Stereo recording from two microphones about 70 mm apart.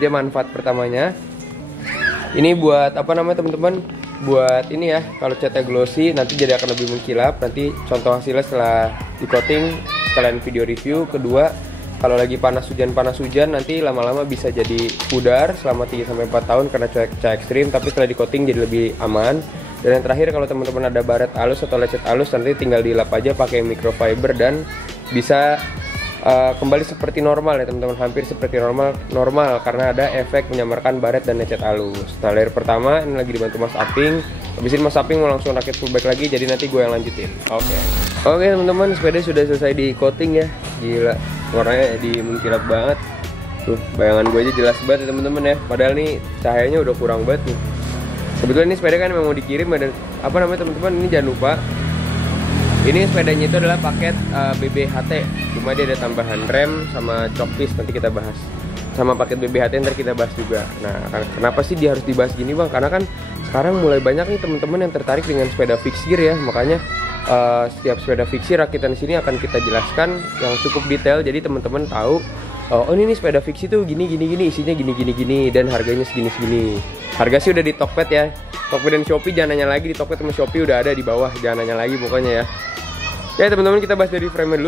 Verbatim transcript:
Dia manfaat pertamanya ini buat apa namanya teman-teman, buat ini ya, kalau catnya glossy nanti jadi akan lebih mengkilap. Nanti contoh hasilnya setelah di coating sekalian video review. Kedua, kalau lagi panas hujan panas hujan nanti lama-lama bisa jadi pudar selama tiga sampai empat tahun karena cuaca ekstrim, tapi setelah di coating jadi lebih aman. Dan yang terakhir, kalau teman-teman ada baret halus atau lecet halus nanti tinggal dilap aja pakai microfiber dan bisa Uh, kembali seperti normal ya teman-teman, hampir seperti normal normal karena ada efek menyamarkan baret dan lecet halus. Nah, layer pertama ini lagi dibantu Mas Aping. Habis ini Mas Aping mau langsung rakit fullback lagi, jadi nanti gue yang lanjutin. Oke okay. Oke okay, teman-teman, sepeda sudah selesai di coating ya. Gila, warnanya di mengkilap banget. Tuh, bayangan gue aja jelas banget ya teman-teman ya. Padahal nih cahayanya udah kurang banget nih. Kebetulan ini sepeda kan memang mau dikirim ya, dan apa namanya teman-teman, ini jangan lupa ini sepedanya itu adalah paket uh, B B H T, cuma dia ada tambahan rem sama choke piece, nanti kita bahas. Sama paket B B H T ntar kita bahas juga. Nah, kenapa sih dia harus dibahas gini bang? Karena kan sekarang mulai banyak nih teman-teman yang tertarik dengan sepeda fixed gear ya. Makanya uh, setiap sepeda fixed gear rakitan sini akan kita jelaskan yang cukup detail. Jadi teman-teman tahu, uh, oh ini nih sepeda fixed itu gini gini gini, isinya gini gini gini, dan harganya segini segini. Harga sih udah di Tokped ya. Tokped dan Shopee jangan nanya lagi, di Tokped sama Shopee udah ada di bawah, jangan nanya lagi pokoknya ya. Ya teman-teman, kita bahas dari frame dulu.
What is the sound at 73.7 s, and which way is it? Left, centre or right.
Speech, centre.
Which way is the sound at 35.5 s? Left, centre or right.
Centre.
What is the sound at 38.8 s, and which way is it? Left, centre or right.
Speech, left.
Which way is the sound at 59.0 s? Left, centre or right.
Centre.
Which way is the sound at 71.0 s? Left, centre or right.
Centre.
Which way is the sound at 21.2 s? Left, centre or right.
Centre.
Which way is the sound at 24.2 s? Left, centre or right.
Centre.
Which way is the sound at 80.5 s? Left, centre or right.
Centre.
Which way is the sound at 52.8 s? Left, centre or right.
Centre.